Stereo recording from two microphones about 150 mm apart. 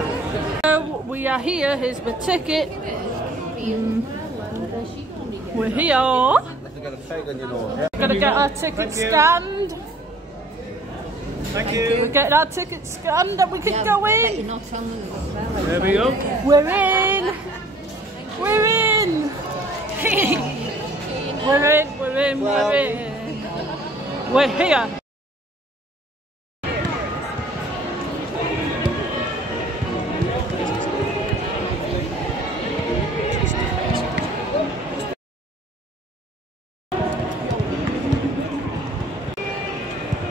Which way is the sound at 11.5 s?
20° right (ahead or behind).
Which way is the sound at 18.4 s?
15° right (ahead or behind).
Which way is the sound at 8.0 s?
15° right (ahead or behind).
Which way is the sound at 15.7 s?
15° right (ahead or behind).